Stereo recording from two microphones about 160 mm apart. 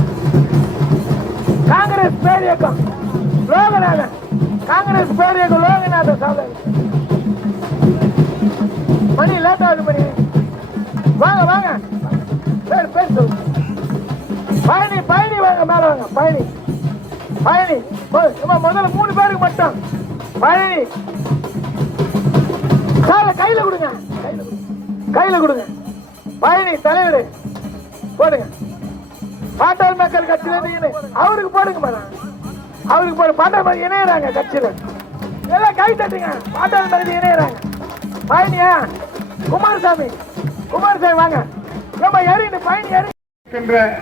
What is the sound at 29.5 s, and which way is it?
Speech, 20° left (ahead or behind).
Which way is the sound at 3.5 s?
20° left (ahead or behind).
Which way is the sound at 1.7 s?
15° left (ahead or behind).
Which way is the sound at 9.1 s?
25° left (ahead or behind).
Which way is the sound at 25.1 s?
20° left (ahead or behind).